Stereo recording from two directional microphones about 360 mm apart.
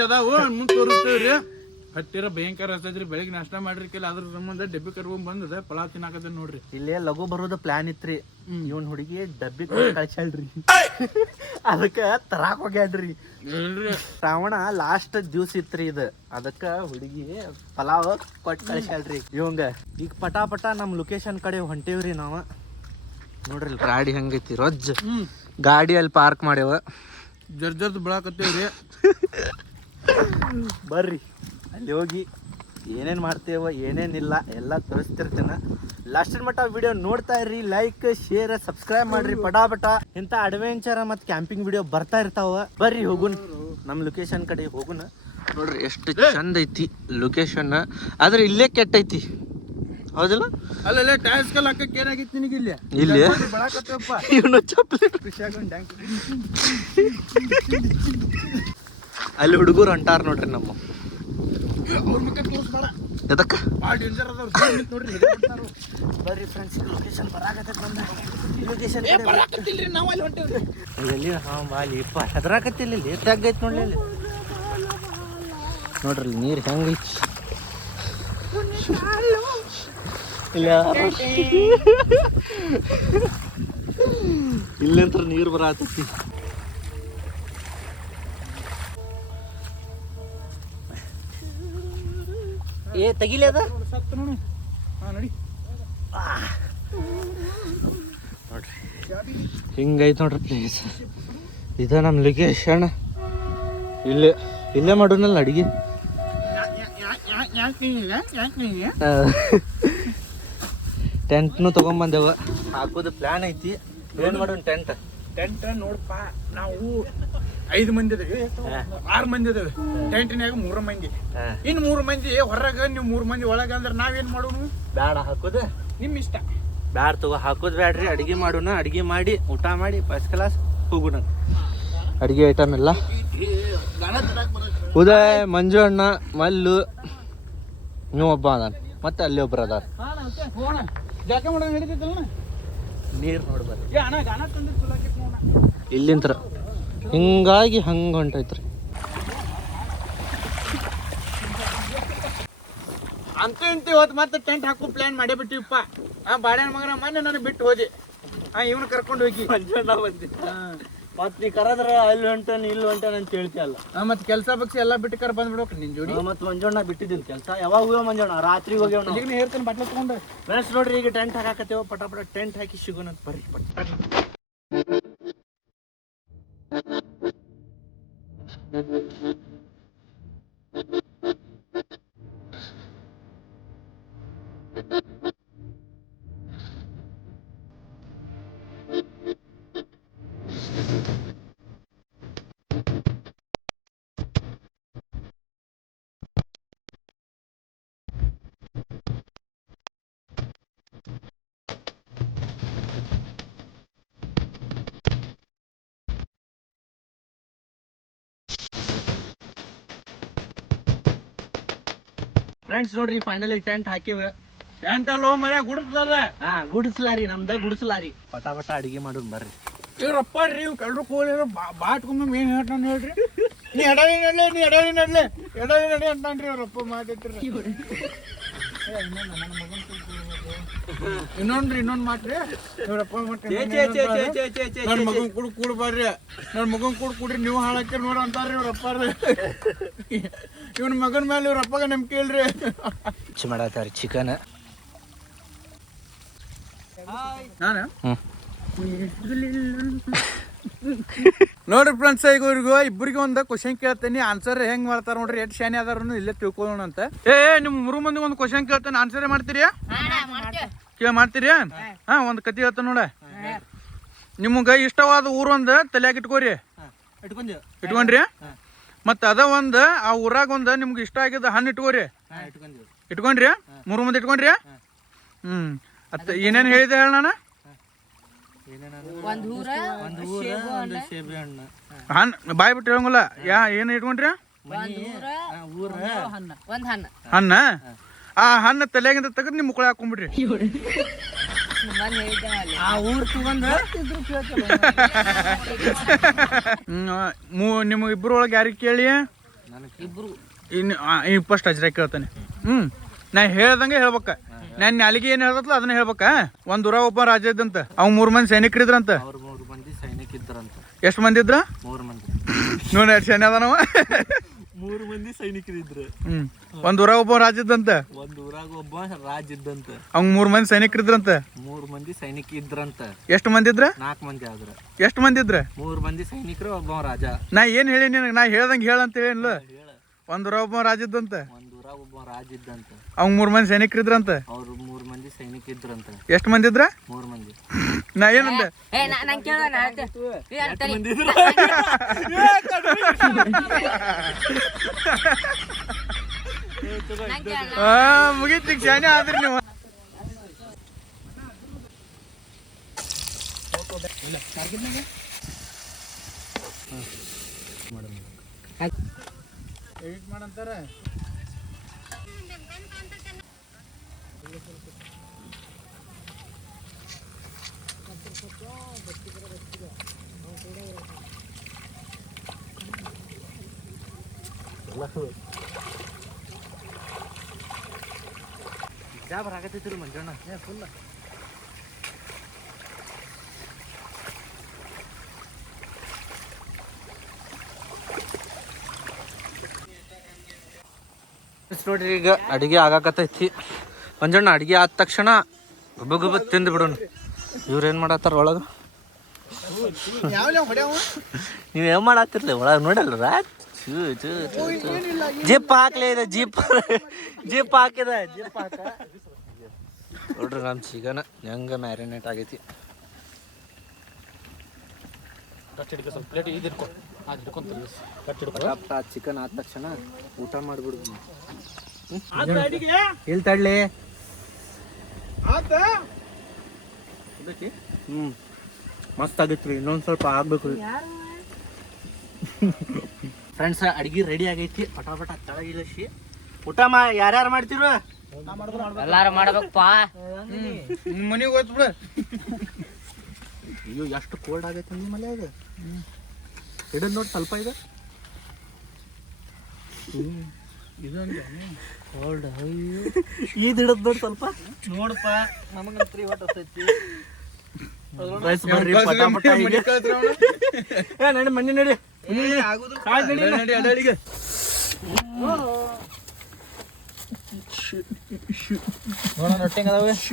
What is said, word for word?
ಅದಾವು ಮುಂದೆ ತೋರಿಸ್ತೇವ್ರಿ ಹತ್ತಿರ ಭಯಂಕರ ಹತ್ತದ್ರಿ ಬೆಳಿಗ್ಗೆ ನಾಷ್ಟ ಮಾಡಿರ್ಕಿಲ್ಲ ಅದ್ರ ಸಂಬಂಧ ಡಬ್ಬಿ ಕರ್ಕೊಂಡ್ ಬಂದದ ಪಲಾವ್ ತಿನ್ನಾಕದ ನೋಡ್ರಿ ಇಲ್ಲೇ ಲಘು ಬರೋದು ಪ್ಲಾನ್ ಇತ್ರಿ ಇವನ್ ಹುಡುಗಿ ಡಬ್ಬಿ ಕಳ್ಸಲ್ರಿ ಅದಕ್ಕ ತರಾಕ್ ಹೋಗ್ಯಾಡ್ರಿ ಶ್ರಾವಣ ಲಾಸ್ಟ್ ದಿವ್ಸ ಇತ್ರಿ ಇದ ಅದಕ್ಕ ಹುಡುಗಿ ಪಲಾವ್ ಕೊಟ್ಟು ಕಳ್ಸಲ್ರಿ ಇವಂಗ ಈಗ ಪಟಾ ಪಟ ನಮ್ ಲೊಕೇಶನ್ ಕಡೆ ಹೊಂಟೇವ್ರಿ ನಾವ ನೋಡ್ರಿ ಗಾಡಿ ಹಂಗೈತಿ ರೊಜ್ಜ ಗಾಡಿ ಅಲ್ಲಿ ಪಾರ್ಕ್ ಮಾಡ್ಯಾವ ಜರ್ ಜರ್ದ್ ಬೆಳಕತ್ತೇವ್ರಿ ಬರ್ರಿ ಅಲ್ಲಿ ಹೋಗಿ ಏನೇನು ಮಾಡ್ತೇವ ಏನೇನಿಲ್ಲ ಎಲ್ಲ ತೋರಿಸ್ತಿರ್ತೇನೆ ಲಾಸ್ಟಿನ ಮಟ್ಟ ವಿಡಿಯೋ ನೋಡ್ತಾ ಇರ್ರಿ ಲೈಕ್ ಶೇರ್ ಸಬ್ಸ್ಕ್ರೈಬ್ ಮಾಡ್ರಿ ಪಟಾ ಪಟ ಇಂಥ ಅಡ್ವೆಂಚರ್ ಮತ್ತು ಕ್ಯಾಂಪಿಂಗ್ ವಿಡಿಯೋ ಬರ್ತಾ ಇರ್ತಾವ ಬರ್ರಿ ಹೋಗುನ್ ನಮ್ಮ ಲೊಕೇಶನ್ ಕಡೆ ಹೋಗುನ ನೋಡ್ರಿ ಎಷ್ಟು ಚಂದ ಐತಿ ಲೊಕೇಶನ್ ಆದ್ರೆ ಇಲ್ಲೇ ಕೆಟ್ಟೈತಿ ಹೌದಲ್ಲ ಅಲ್ಲ ಟೈರ್ಸ್ ಕಲ್ ಹಾಕಕ್ಕೆ ಏನಾಗಿತ್ತು ನಿನಗೆ ಇಲ್ಲಿ ಇಲ್ಲಿ ಬೆಳಕತ್ತಪ್ಪ ಇವನು ಚಪ್ಪಲಿ ಅಲ್ಲಿ ಹುಡುಗರು ಹೊಂಟಾರ ನೋಡ್ರಿ ನಮ್ಮ ಎದಕ್ಕ ಬರ್ರಿ ಫ್ರೆಂಡ್ಸ್ ಲೊಕೇಶನ್ ಲೊಕೇಶನ್ ಎಲ್ಲಿ ಹಾಂ ಬಾಲಿ ಇಪ್ಪ ಹೆದರಾಕತ್ತಿಲ್ಲ ಇಲ್ಲಿ ತೆಗ್ಗೈತಿ ನೋಡ್ಲಿ ಅಲ್ಲಿ ನೋಡ್ರಿ ನೀರು ಹೆಂಗೈತಿ ಇಲ್ಲಂತ್ರ ನೀರು ಬರತೈತಿ ಏ ತೆಗಿಲಿ ಅದ ನೋಡ್ರಿ ಹಿಂಗೈತೆ ನೋಡ್ರಿ ಪ್ಲೇಸ್ ಇದ ನಮ್ಮ ಲೊಕೇಶನ್ ಇಲ್ಲೇ ಇಲ್ಲೇ ಮಾಡೋನಲ್ಲ ಅಡಿಗೆ ಟೆಂಟ್ನು ತಗೊಂಬಂದೇವ ಹಾಕೋದು ಪ್ಲಾನ್ ಐತಿ ಏನ್ ಮಾಡೋಣ ಟೆಂಟ್ ಟೆಂಟ್ ನೋಡಪ್ಪ ನಾವು ಐದು ಮಂದಿ ಅದೇವಿ ಆರು ಮಂದಿ ಅದೇವಿ ಟೆಂಟ್ನ್ಯಾಗ ಮೂರ ಮಂದಿ ಇನ್ ಮೂರು ಮಂದಿ ಹೊರಗ ನೀವು ಮೂರ್ ಮಂದಿ ಒಳಗ ಅಂದ್ರೆ ನಾವೇನ್ ಮಾಡೋನು ಬ್ಯಾಡ ಹಾಕೋದು ನಿಮ್ ಇಷ್ಟ ಬ್ಯಾಡ ತಗೋ ಹಾಕೋದ್ ಬ್ಯಾಡ್ರಿ ಅಡಿಗೆ ಮಾಡೋಣ ಅಡಿಗೆ ಮಾಡಿ ಊಟ ಮಾಡಿ ಫಸ್ಟ್ ಕ್ಲಾಸ್ ಹೋಗೋಣ ಅಡಿಗೆ ಐಟಮ್ ಎಲ್ಲ ಉದಯ್ ಮಂಜು ಅಣ್ಣ ಮಲ್ಲು ನೀವು ಒಬ್ಬ ಅದಾನ ಮತ್ತೆ ಅಲ್ಲಿ ಒಬ್ರು ಅದಾರ ನೀರ್ ನೋಡ್ಬಾರ್ದು ಇಲ್ಲಿಂತ್ರ ಹಿಂಗಾಗಿ ಹಂಗ ಹೊಂಟೈತ್ರಿ ಅಂತ ಇಂತ ಇವತ್ತು ಮತ್ತೆ ಟೆಂಟ್ ಹಾಕೋ ಪ್ಲಾನ್ ಮಾಡೇ ಬಿಟ್ಟಿವಪ್ಪ ಆ ಬಾಡ್ಯಾನ ಮಗನ ಮೊನ್ನೆ ನನಗೆ ಬಿಟ್ಟು ಹೋದಿ ಆ ಇವನು ಕರ್ಕೊಂಡು ಹೋಗಿ ಮಂಜಣ್ಣ ಬಂದಿ ಮತ್ ನೀ ಕರದ್ರ ಅಲ್ಲಿ ಹೊಂಟಾನ ಇಲ್ಲಿ ಹೊಂಟಾನ ಅಂತ ಹೇಳ್ತಿಯಲ್ಲ ಮತ್ತೆ ಕೆಲಸ ಬಗ್ಸಿ ಎಲ್ಲ ಬಿಟ್ಟು ಕರ್ ಬಂದ್ಬಿಡ್ಬೇಕು ನಿನ್ ಜೋಡಿ ಮತ್ತೆ ಮಂಜಣ್ಣ ಬಿಟ್ಟಿದ್ದೀನಿ ಕೆಲಸ ಯಾವಾಗ ಹೋಗ್ಯಾವ ಮಂಜಣ್ಣ ರಾತ್ರಿ ಹೋಗ್ಯಾವ ಈಗ ಹೇಳ್ತಾನೆ ಬಟ್ಲೆ ತಗೊಂಡು ಫ್ರೆಂಡ್ಸ್ ನೋಡ್ರಿ ಈಗ ಟೆಂಟ್ ಹಾಕಾಕತ್ತೇವ ಪಟ ಪಟ ಟೆಂಟ್ ಹಾಕಿ ಸಿಗೋಣ ಅಂತ ಬರ್ರಿ ಪಟ್ಟ ಫ್ರೆಂಡ್ಸ್ ನೋಡ್ರಿ ಫೈನಲಿ ಟೆಂಟ್ ಹಾಕಿವ ಟೆಂಟ್ ಅಲ್ಲೋ ಮನೆ ಗುಡಿಸ್ಲಾರ ಹಾ ಗುಡಿಸ್ಲಾರಿ ನಮ್ದ ಗುಡಿಸ್ಲಾರಿ ಪಟ ಪಟ ಅಡಿಗೆ ಮಾಡೋದು ಬರ್ರಿ ಇವ್ರಪ್ಪ ರೀ ಇವ್ ಕಳ್ರು ಕೋಳಿ ಬಾಟ್ಕೊಂಬ ಏನ್ ಹೇಳ್ತಾನ ಹೇಳ್ರಿ ನೀ ಎಡಲಿ ನಡ್ಲೆ ನೀ ಎಡಲಿ ನಡ್ಲೆ ಎಡಲಿ ನಡಿ ಅಂತಾನ್ರಿ ಅವ್ರಪ್ಪ ಮಾತೈತ್ರಿ ಇನ್ನೊಂದ್ರಿ ಇನ್ನೊಂದ್ ಮಾತ್ರಿ ಇವ್ರಪ್ಪ ನನ್ ಮಗನ್ ಕುಡ್ ಕೂಡ್ ಬರ್ರಿ ನನ್ ಮಗನ್ ಕೂಡ್ ಕೂಡ್ರಿ ನೀವು ಹಾಳಾಕಿರ್ ನೋಡ ಅಂತಾರ್ರಿ ಇವ್ರಪ್ಪ ಇವನ್ ಮಗನ ಮೇಲೆ ಇವ್ರಪ್ಪಗ ನಂಬಿಕೆ ಇಲ್ರಿ ಮಾಡತ್ತಾರ ಚಿಕನ್ ನೋಡ್ರಿ ಫ್ರೆಂಡ್ಸ್, ಈಗ ಇವ್ರಿಗೂ ಇಬ್ಬರಿಗೆ ಒಂದು ಕ್ವಶನ್ ಕೇಳ್ತೇನೆ, ಆನ್ಸರ್ ಹೆಂಗ್ ಮಾಡ್ತಾರ ನೋಡ್ರಿ. ಎಷ್ಟು ಶಾನೆ ಅದಾರ ಇಲ್ಲೇ ತಿಳ್ಕೊಳ್ಳೋಣ ಅಂತ. ಏ ನಿಮ್ ಮೂರು ಮಂದಿಗೆ ಒಂದು ಕ್ವಶನ್ ಕೇಳ್ತೇನೆ, ಆನ್ಸರ್ ಮಾಡ್ತೀರಿ? ಕೇಳ ಮಾಡ್ತೀರಿ? ಹಾ, ಒಂದ್ ಕತಿ ಹೇಳ್ತಾನ ನೋಡ. ನಿಮ್ಗ ಇಷ್ಟವಾದ ಊರೊಂದ್ ತಲೆಯಾಗ ಇಟ್ಕೋರಿ. ಇಟ್ಕೊಂಡ್ರಿ? ಮತ್ತ ಅದ ಒಂದ್ ಆ ಊರಾಗ ಒಂದ್ ನಿಮ್ಗೆ ಇಷ್ಟ ಆಗಿದ ಹಣ್ಣು ಇಟ್ಕೋರಿ. ಇಟ್ಕೊಂಡ್ರಿ? ಮೂರು ಮಂದಿ ಇಟ್ಕೊಂಡ್ರಿ? ಹ್ಮ್ ಅತ್ತ ಏನೇನ್ ಹೇಳಿದೆ ಹೇಳ ನಾನು? ಹಣ್ಣು ಬಾಯ್ ಬಿಟ್ಟು ಹೇಳಂಗಿಲ್ಲ. ಯಾ ಏನ್ ಇಟ್ಕೊಂಡ್ರಿ? ಹಣ್ಣ. ಆ ಹಣ್ಣು ತಲೆಯಾಗಿಂದ ತೆಗೆದು ನಿಮ್ ಮುಕ್ಕಳ ಹಾಕೊಂಡ್ಬಿಡ್ರಿ. ನಿಮ್ ಇಬ್ರೊಳಗೆ ಯಾರಿಗೆ ಕೇಳಿ? ಫಸ್ಟ್ ಹಜ್ರ ಕೇಳ್ತಾನೆ. ಹ್ಮ್ ನಾ ಹೇಳ್ದಂಗೆ ಹೇಳ್ಬೇಕ. ನಾನ್ ನಾಲಿಗೆ ಏನ್ ಹೇಳ್ದತ್ಲ ಅದನ್ನ ಹೇಳ್ಬೇಕ. ಒಂದ್ ಊರ ಒಬ್ಬ ರಾಜ ಇದ್ದಂತ, ಅವ್ ಮೂರ್ ಮಂದಿ ಸೈನಿಕರಿದ್ರಂತ. ಎಷ್ಟ್ ಮಂದಿ ಇದ್ರ? ನೋಡಿ ಎಷ್ಟು ಶನಿ ಅದಾನವ. ಮೂರು ಮಂದಿ ಸೈನಿಕರಿದ್ರು. ಹ್ಮ್ ಒಂದ್ ಊರಾಗ ಒಬ್ಬ ರಾಜ ಇದ್ದಂತ. ಒಂದ್ ಊರಾಗ ಒಬ್ಬ ರಾಜ ಇದ್ದಂತ. ಅವ್ ಮೂರ್ ಮಂದಿ ಸೈನಿಕರಿದ್ರಂತ. ಮೂರ್ ಮಂದಿ ಸೈನಿಕ ಇದ್ರಂತ. ಎಷ್ಟ್ ಮಂದಿ ಇದ್ರ? ನಾಲ್ಕು ಮಂದಿ ಆದ್ರ. ಎಷ್ಟ್ ಮಂದಿ ಇದ್ರ? ಮೂರ್ ಮಂದಿ ಸೈನಿಕರು, ಒಬ್ಬ ರಾಜ. ನಾ ಏನ್ ಹೇಳಿ ನಿನಗ? ನಾ ಹೇಳ್ದಂಗ ಹೇಳಂತ ಹೇಳಿಲ್ಲ. ಒಂದ್ ಊರಾಗ ಒಬ್ಬ ರಾಜ ಇದ್ದಂತ. ಒಂದ್ ಊರಾಗ ಒಬ್ಬ ರಾಜ ಇದ್ದಂತ. ಅವ್ ಮೂರ್ ಮಂದಿ ಸೈನಿಕರಿದ್ರಂತ. ಅವ್ರು ಮೂರ್ ಮಂದಿ ಸೈನಿಕ ಇದ್ರಂತ. ಎಷ್ಟ್ ಮಂದಿ ಇದ್ರ? ಮೂರ್ ಮಂದಿ. ನಾ ಏನಂದೆ? ಮುಗೀತಿ ಶಾನೆ ಆದ್ರಿ ನೀವು. ಎಡಿಟ್ ಮಾಡಂತಾರ. ಜಾಬರ್ ಆಗತ್ತೈತಿರಿ ಮಂಜಣ್ಣ. ಫುಲ್ ನೋಡ್ರಿ, ಈಗ ಅಡಿಗೆ ಆಗಾಕತ್ತೈತಿ. ಮಂಜಣ್ಣ ಅಡಿಗೆ ಆದ ತಕ್ಷಣ ಗಬ್ಬ ಗಬ್ಬ ತಿಂದು ಬಿಡೋಣ. ಇವ್ರ ಏನ್ ಮಾಡತ್ತಾರ ಒಳಗ? ನೀವ್ ಏನ್ ಮಾಡತ್ತಿರ್ಲಿ ಒಳಗ? ನೋಡಲ್ರ ಜಿಪ್ ಹಾಕ್ಲೇ ಇದೆ. ಜೀಪ್ ಜೀಪ್ ಹಾಕಿದೆ. ಜಿಪ್ ಹಾಕ ನೋಡ್ರಿ ನಮ್ ಚಿಕನ್ ಹೆಂಗ ಮ್ಯಾರಿನೇಟ್ ಆಗೈತಿ. ಚಿಕನ್ ಆದ ತಕ್ಷಣ ಊಟ ಮಾಡ್ಬಿಡುದು. ಎಲ್ಲಿ ತಡ್ಲಿ? ಹ್ಮ್ ಮಸ್ತ್ ಆಗೈತ್ರಿ. ಇನ್ನೊಂದ್ ಸ್ವಲ್ಪ ಆಗ್ಬೇಕು ಫ್ರೆಂಡ್ಸ್. ಅಡ್ಗಿ ರೆಡಿ ಆಗೈತಿ. ಪಟ ಪಟ ತಳಗಿಳಿಸಿ ಊಟ ಮಾ ಯಾರ್ಯಾರು ಮಾಡ್ತಿರು? ಎಲ್ಲಾರು ಮಾಡ್ಬೇಕಪ್ಪ. ಮನೆಗೆ ಹೋಯ್ತು ಬಿಡ. ಅಯ್ಯೋ ಎಷ್ಟು ಕೋಲ್ಡ್ ಆಗೈತೆ ಅಂದಿ ಮಲೆ. ಅದು ಹಿಡಿದ್ ನೋಡಿ ಸ್ವಲ್ಪ ಇದೆ. ಕೋಲ್ಡ್ ಈದ್ ಹಿಡದ್ ನೋಡಿ ಸ್ವಲ್ಪ ನೋಡಪ್ಪ. ನಮಗಂತ್ರಿ ಇವತ್ತು ಹತ್ತೈತಿ. ಮಣ್ಣಿ ನಡಿ ಅಡಳಿಗೆ. ನೋಡೋಣ ರೊಟ್ಟಿಂಗ್ ಅದಾವೆ.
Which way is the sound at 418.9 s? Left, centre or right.
Centre.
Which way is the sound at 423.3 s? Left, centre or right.
Centre.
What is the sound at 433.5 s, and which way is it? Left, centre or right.
Speech, centre.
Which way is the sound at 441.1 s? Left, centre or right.
Left.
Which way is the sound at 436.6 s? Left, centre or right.
Centre.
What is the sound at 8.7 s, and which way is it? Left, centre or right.
A man's voice, centre.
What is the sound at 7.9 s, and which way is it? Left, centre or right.
Speech, centre.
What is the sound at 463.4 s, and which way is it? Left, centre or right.
A man's voice, left.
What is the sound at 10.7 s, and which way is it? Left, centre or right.
Speech, centre.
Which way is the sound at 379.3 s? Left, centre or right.
Centre.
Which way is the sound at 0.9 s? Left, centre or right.
Centre.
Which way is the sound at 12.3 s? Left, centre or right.
Centre.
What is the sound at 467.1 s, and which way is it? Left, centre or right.
Livestock, centre.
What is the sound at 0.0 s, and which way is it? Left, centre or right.
A man's voice, centre.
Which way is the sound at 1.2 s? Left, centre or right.
Centre.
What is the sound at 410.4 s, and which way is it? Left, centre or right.
Speech, centre.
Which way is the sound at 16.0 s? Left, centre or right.
Centre.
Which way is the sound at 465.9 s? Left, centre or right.
Centre.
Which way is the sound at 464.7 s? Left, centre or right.
Left.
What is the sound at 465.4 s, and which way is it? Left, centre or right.
Speech, centre.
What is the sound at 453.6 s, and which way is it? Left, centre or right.
Speech, centre.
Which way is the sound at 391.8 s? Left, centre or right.
Centre.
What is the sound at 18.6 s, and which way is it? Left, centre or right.
A man's voice, centre.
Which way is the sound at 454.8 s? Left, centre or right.
Left.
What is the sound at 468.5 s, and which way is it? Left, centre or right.
Speech, centre.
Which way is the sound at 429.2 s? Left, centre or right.
Centre.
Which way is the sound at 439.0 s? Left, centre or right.
Left.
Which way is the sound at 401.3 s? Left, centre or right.
Centre.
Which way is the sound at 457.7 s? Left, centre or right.
Left.